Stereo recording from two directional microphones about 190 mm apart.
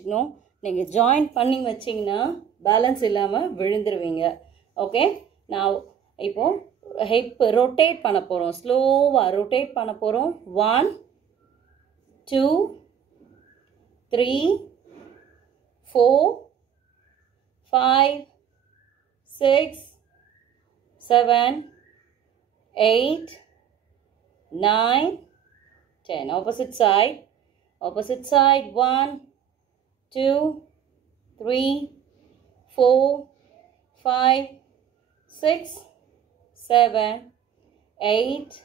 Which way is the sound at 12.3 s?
25° left (ahead or behind).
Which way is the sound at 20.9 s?
25° left (ahead or behind).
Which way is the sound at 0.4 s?
40° left (ahead or behind).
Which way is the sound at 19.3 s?
25° left (ahead or behind).